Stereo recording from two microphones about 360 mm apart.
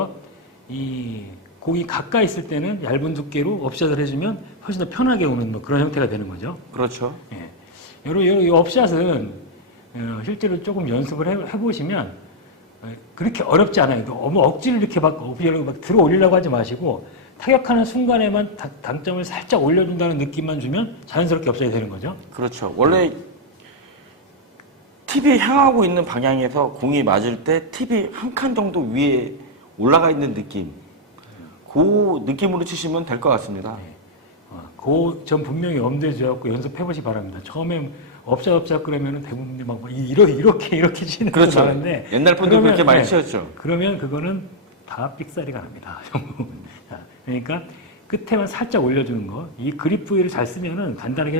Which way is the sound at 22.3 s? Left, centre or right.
Right.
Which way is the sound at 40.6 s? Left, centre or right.
Left.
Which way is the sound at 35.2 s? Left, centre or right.
Left.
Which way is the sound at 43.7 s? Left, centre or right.
Left.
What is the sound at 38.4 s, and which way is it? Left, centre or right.
A man's voice, left.